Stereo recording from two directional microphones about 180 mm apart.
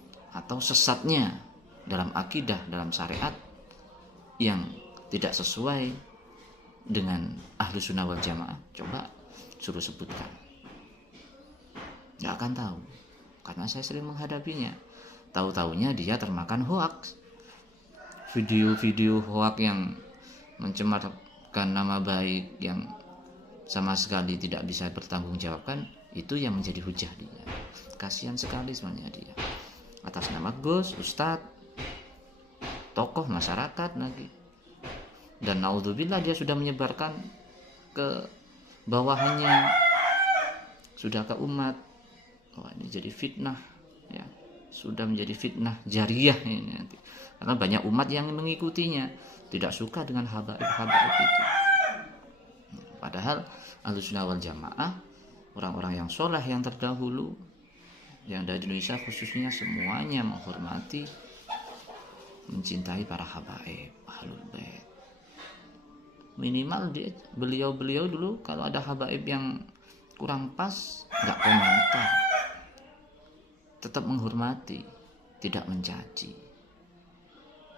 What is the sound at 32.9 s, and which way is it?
A man's voice, 15° right (ahead or behind).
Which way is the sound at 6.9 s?
15° right (ahead or behind).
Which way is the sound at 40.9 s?
15° right (ahead or behind).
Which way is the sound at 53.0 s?
15° right (ahead or behind).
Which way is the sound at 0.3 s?
15° right (ahead or behind).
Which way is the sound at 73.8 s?
15° right (ahead or behind).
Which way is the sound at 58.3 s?
15° right (ahead or behind).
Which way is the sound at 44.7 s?
15° right (ahead or behind).